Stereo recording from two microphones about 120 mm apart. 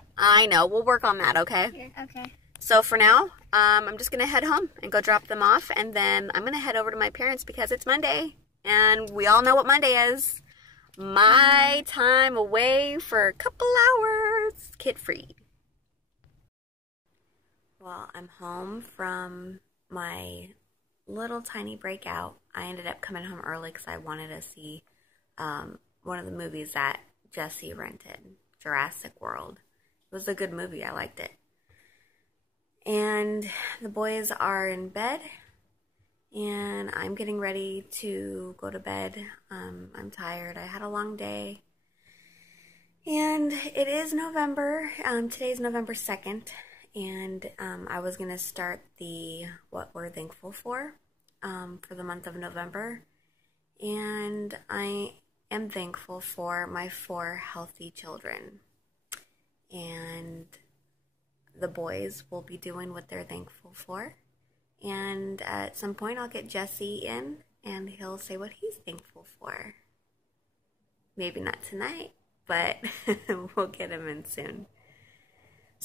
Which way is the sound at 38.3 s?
5° right (ahead or behind).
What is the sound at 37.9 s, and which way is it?
Speech, 20° right (ahead or behind).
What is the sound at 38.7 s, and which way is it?
Speech, 20° right (ahead or behind).